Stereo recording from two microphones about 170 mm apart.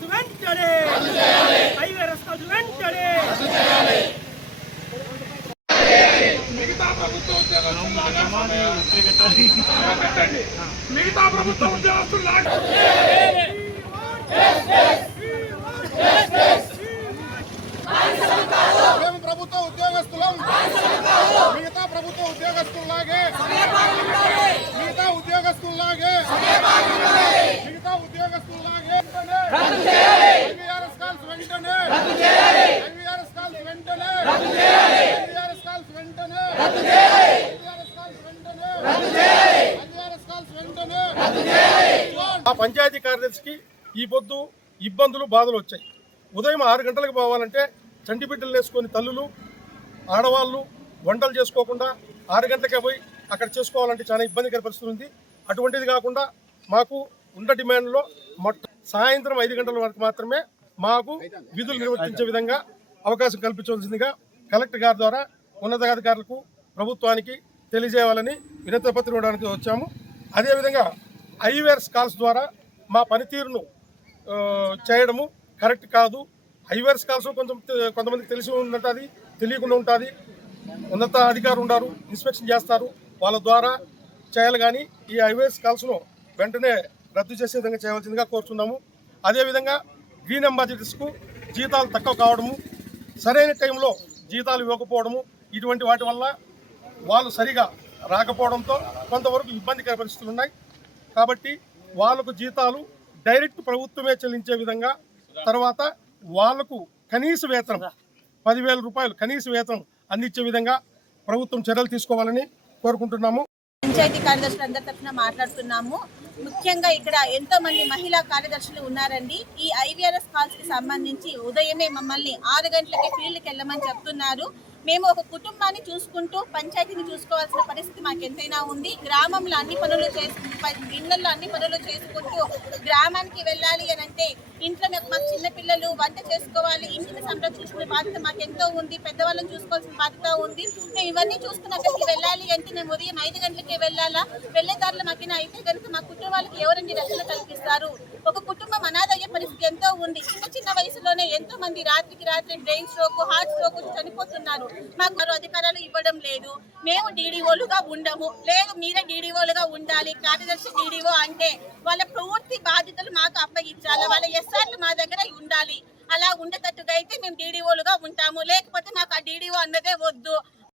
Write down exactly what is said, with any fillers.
వెంటనే హైవే రస్తాలు వెంటనే మిగతా ప్రభుత్వ ఉద్యోగస్తులు మిగతా ప్రభుత్వ ఉద్యోగస్తులు మేము ప్రభుత్వ ఉద్యోగస్తులం మిగతా ప్రభుత్వ ఉద్యోగస్తుల్లాగే మిగతా ఉద్యోగస్తుల్లాగే మిగతా ఉద్యోగస్తుల్లాగే ఐవీఆర్ఎస్ కాల్స్ వెంటనే ఐవీఆర్ఎస్ కాల్స్ వెంటనే ఐవీఆర్ఎస్ కాల్స్ వెంటనే ఐవీఆర్ఎస్ కాల్స్ వెంటనే ఐవీఆర్ఎస్ కాల్స్ వెంటనే ఆ పంచాయతీ కార్యదర్శికి ఈ పొద్దు ఇబ్బందులు బాధలు వచ్చాయి. ఉదయం ఆరు గంటలకు పోవాలంటే చంటి బిడ్డలు వేసుకొని తల్లులు ఆడవాళ్ళు వంటలు చేసుకోకుండా ఆరు గంటలకే పోయి అక్కడ చేసుకోవాలంటే చాలా ఇబ్బందికర పరిస్థితి ఉంది. అటువంటిది కాకుండా మాకు ఉన్న డిమాండ్లో మొట్ట సాయంత్రం ఐదు గంటల వరకు మాత్రమే మాకు విధులు నిర్వర్తించే విధంగా అవకాశం కల్పించవలసిందిగా కలెక్టర్ గారి ద్వారా ఉన్నతాధికారులకు ప్రభుత్వానికి తెలియజేయాలని వినతి పత్రం ఇవ్వడానికి వచ్చాము. అదేవిధంగా ఐవేర్స్ కాల్స్ ద్వారా మా పనితీరును చేయడము కరెక్ట్ కాదు. ఐవేర్స్ కాల్స్ కొంత కొంతమందికి తెలిసి ఉంటుంది, తెలియకుండా ఉంటుంది. ఉన్నత అధికారులు ఉన్నారు, ఇన్స్పెక్షన్ చేస్తారు, వాళ్ళ ద్వారా చేయాలి. కానీ ఈ ఐవేర్స్ కాల్స్ను వెంటనే రద్దు చేసే విధంగా చేయవలసిందిగా కోరుతున్నాము. అదేవిధంగా గ్రీన్ అంబాసిడర్స్కు జీతాలు తక్కువ కావడము, సరైన టైంలో జీతాలు ఇవ్వకపోవడము, ఇటువంటి వాటి వల్ల వాళ్ళు సరిగా రాకపోవడంతో కొంతవరకు ఇబ్బందికర పరిస్థితులు ఉన్నాయి. కాబట్టి వాళ్ళకు జీతాలు డైరెక్ట్ ప్రభుత్వమే చెల్లించే విధంగా, తర్వాత వాళ్లకు కనీస వేతనం పదివేల రూపాయలు కనీస వేతనం అందించే విధంగా ప్రభుత్వం చర్యలు తీసుకోవాలని కోరుకుంటున్నాము. పంచాయతీ కార్యదర్శులు అందరి తరఫున మాట్లాడుతున్నాము. ముఖ్యంగా ఇక్కడ ఎంతో మంది మహిళా కార్యదర్శులు ఉన్నారండి. ఈ ఐవీఆర్ఎస్ కాల్స్ కి సంబంధించి ఉదయమే మమ్మల్ని ఆరు గంటలకి ఫీల్డ్కి వెళ్ళమని చెప్తున్నారు. మేము ఒక కుటుంబాన్ని చూసుకుంటూ పంచాయతీని చూసుకోవాల్సిన పరిస్థితి మాకు ఎంతైనా ఉంది. గ్రామంలో అన్ని పనులు చేసు ఇళ్లలో అన్ని పనులు చేసుకుంటూ గ్రామానికి వెళ్ళాలి అని అంటే ఇంట్లో మాకు చిన్నపిల్లలు వంట చేసుకోవాలి, ఇంటిని సంరక్షించుకునే బాధ్యత మాకు ఎంతో ఉంది, పెద్దవాళ్ళని చూసుకోవాల్సిన బాధ్యత ఉంది. మేము ఇవన్నీ చూసుకుని అక్కడికి వెళ్ళాలి అంటే మేము ఉదయం ఐదు గంటలకే వెళ్ళాలా? వెళ్ళేదారులు మాకినా అయితే కనుక మా కుటుంబాలకు ఎవరండి రక్షణ కల్పిస్తారు? ఒక కుటుంబం అనాథయ్యే పరిస్థితి ఎంతో ఉంది. చిన్న చిన్న వయసులోనే ఎంతో మంది రాత్రికి రాత్రి బ్రెయిన్ స్ట్రోక్, హార్ట్ స్ట్రోక్ చనిపోతున్నారు. మాకు మరో అధికారాలు ఇవ్వడం లేదు. మేము డీడీఓలుగా ఉండము, లేదు మీరే డీడీఓలుగా ఉండాలి. కార్యదర్శి డీడీఓ అంటే వాళ్ళ పూర్తి బాధ్యతలు మాకు అప్పగించాలి, వాళ్ళ ఎస్ఆర్లు మా దగ్గర ఉండాలి. అలా ఉండేటట్టుగా అయితే మేము డీడీఓలుగా ఉంటాము, లేకపోతే మాకు ఆ డీడీఓ అన్నదే వద్దు.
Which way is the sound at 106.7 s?
5° right (ahead or behind).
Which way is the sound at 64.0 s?
15° left (ahead or behind).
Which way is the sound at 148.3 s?
5° left (ahead or behind).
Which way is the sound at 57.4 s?
10° left (ahead or behind).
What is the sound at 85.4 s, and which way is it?
Speech, 10° left (ahead or behind).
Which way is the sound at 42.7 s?
10° left (ahead or behind).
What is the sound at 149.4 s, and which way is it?
Speech, 5° left (ahead or behind).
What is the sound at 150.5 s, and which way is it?
A woman's voice, 5° left (ahead or behind).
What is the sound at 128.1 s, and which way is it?
Speech, centre (ahead or behind).